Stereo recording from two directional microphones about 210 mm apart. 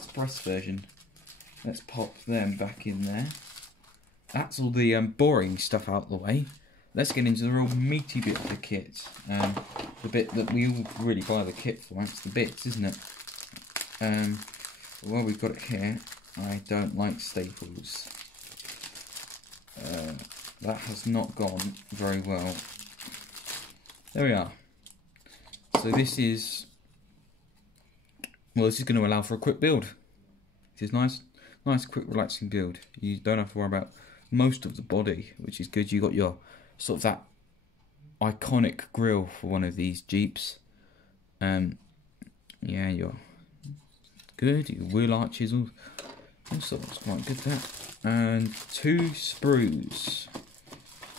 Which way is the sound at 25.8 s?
50° left (ahead or behind).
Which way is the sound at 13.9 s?
50° left (ahead or behind).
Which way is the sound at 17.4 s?
50° left (ahead or behind).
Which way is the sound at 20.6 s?
45° left (ahead or behind).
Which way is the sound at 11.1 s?
45° left (ahead or behind).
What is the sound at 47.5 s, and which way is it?
Speech, 45° left (ahead or behind).